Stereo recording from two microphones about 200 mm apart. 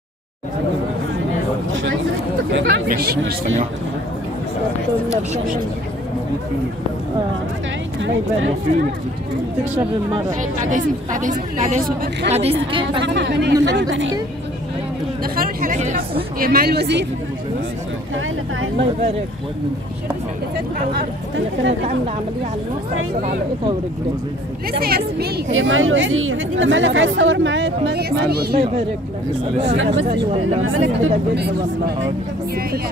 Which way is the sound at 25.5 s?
80° right.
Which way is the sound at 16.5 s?
50° right (ahead or behind).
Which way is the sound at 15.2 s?
45° right (ahead or behind).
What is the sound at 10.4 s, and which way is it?
A woman's voice, 40° right (ahead or behind).